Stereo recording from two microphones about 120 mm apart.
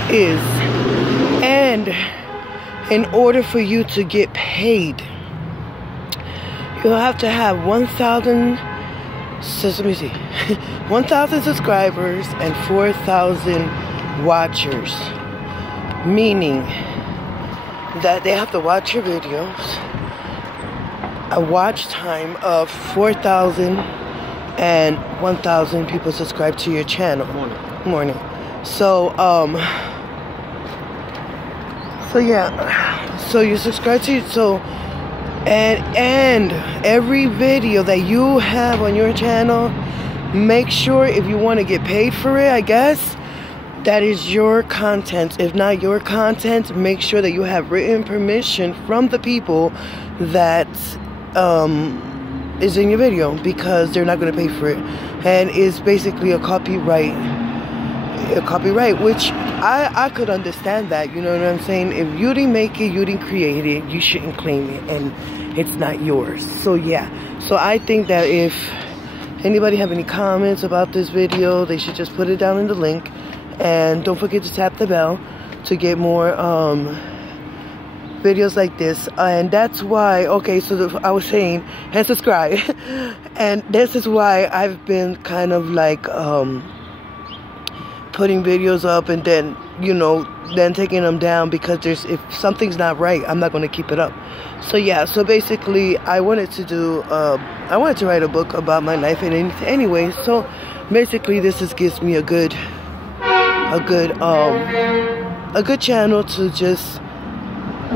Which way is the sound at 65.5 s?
15° right (ahead or behind).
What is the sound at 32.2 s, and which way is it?
Speech, 25° right (ahead or behind).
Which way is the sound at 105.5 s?
5° right (ahead or behind).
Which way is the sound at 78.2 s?
5° right (ahead or behind).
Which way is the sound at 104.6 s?
5° left (ahead or behind).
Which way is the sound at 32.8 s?
5° right (ahead or behind).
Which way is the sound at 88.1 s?
5° right (ahead or behind).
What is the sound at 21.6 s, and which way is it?
Speech, 5° right (ahead or behind).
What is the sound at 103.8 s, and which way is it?
Speech, 10° right (ahead or behind).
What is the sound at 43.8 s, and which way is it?
Speech, 5° right (ahead or behind).